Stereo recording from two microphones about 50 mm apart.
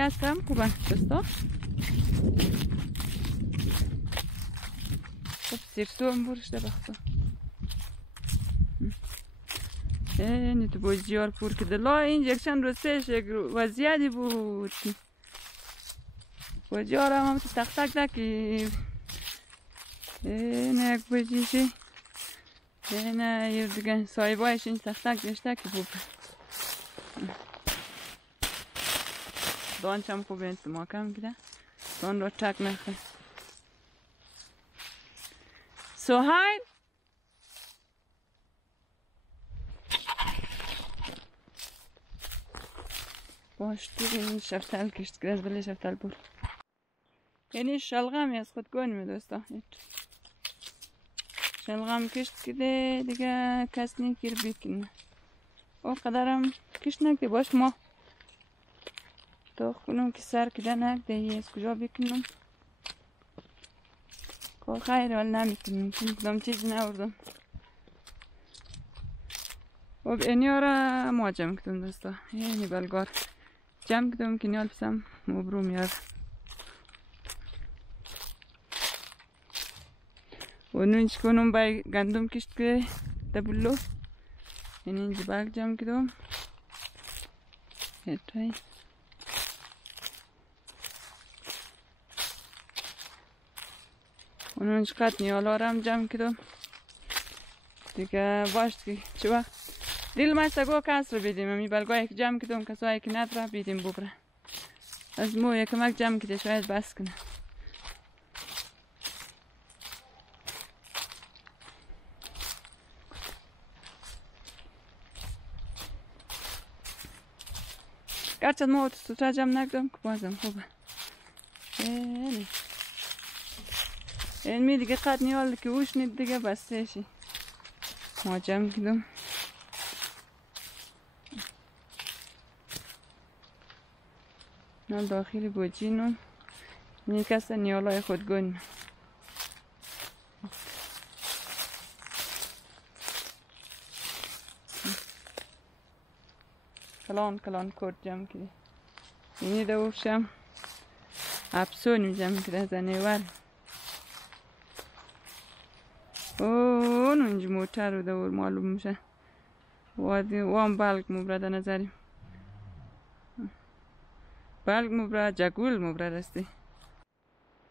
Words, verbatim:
Jasem, Kuba, czysto? Подстерствуем будешь, да, бахту. Э, не то будет диор пурки, да, ло инжекшн росеше, вазьяди будет. Вот диора мам так так так и, э, не как бы дичи, э, не юрдиган сайбайшин так так диш так и буп. Дон чам кубен тумакам кида, дон рочак нахе. Sohail? باش تو این شفتل کشت گرز بله شفتل بول یعنی شلغم از خود گون می دوستا شلغم کشت کده دیگه کس نیکیر بیکنه او قدرم کشت نکده باش ما تو کنم که سر کده نکده یه از کجا بیکنم که خیر ولی نمیکنم چون کدام چیزی نوردم و اینی را ما جمع کدم دوستا اینی بلگار جمع کدم که نیال بسم مبرو میار و نونچ کنم بای گندم کشت که دبلو اینی اینجا باگ جمع کدم هیتای و نونچ قد نیال آرام جمع کدم دیگه باشت که چه وقت دیل ما سگو کس رو بیدیم امی بلگاه یک جمع کدم کسایی که نداره بیدیم ببره از مو یکمک جمع کده شاید بس کنه گرچه ما تو تا جمع نکدم که بازم خوبه اینی این می دیگه قد نیال که اوش نید دیگه بسته شی ما جمع کدم نال داخلی بوجینو نیکست نیالای خودگون کلان کلان کرد جمع کردی اینی دوشم افسون می جمع کرده زنیور اون اونجا موتر رو دور معلوم میشه وام بلگ مبرده نظریم بلگ مبرد جگول مبرد استی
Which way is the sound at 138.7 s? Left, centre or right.
Right.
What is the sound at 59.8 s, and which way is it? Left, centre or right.
Speech, right.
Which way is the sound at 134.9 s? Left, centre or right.
Centre.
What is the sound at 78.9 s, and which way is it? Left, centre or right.
Crushing, right.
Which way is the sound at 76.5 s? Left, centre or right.
Right.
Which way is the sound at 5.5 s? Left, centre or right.
Centre.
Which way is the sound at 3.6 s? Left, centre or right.
Right.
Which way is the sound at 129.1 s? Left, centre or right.
Right.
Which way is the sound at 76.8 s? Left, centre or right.
Right.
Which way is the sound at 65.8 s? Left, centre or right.
Right.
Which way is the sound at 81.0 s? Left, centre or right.
Centre.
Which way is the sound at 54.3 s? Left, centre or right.
Centre.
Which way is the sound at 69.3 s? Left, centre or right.
Centre.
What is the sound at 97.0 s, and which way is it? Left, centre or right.
Whip, right.